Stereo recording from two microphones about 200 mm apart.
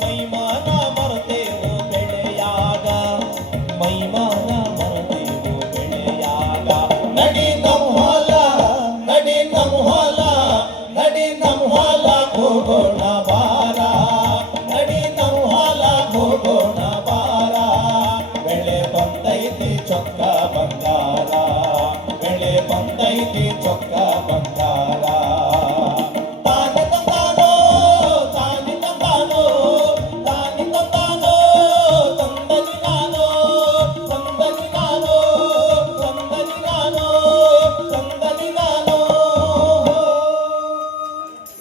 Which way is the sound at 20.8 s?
30° right (ahead or behind).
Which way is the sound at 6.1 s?
30° right (ahead or behind).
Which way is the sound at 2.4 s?
30° right (ahead or behind).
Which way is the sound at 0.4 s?
30° right (ahead or behind).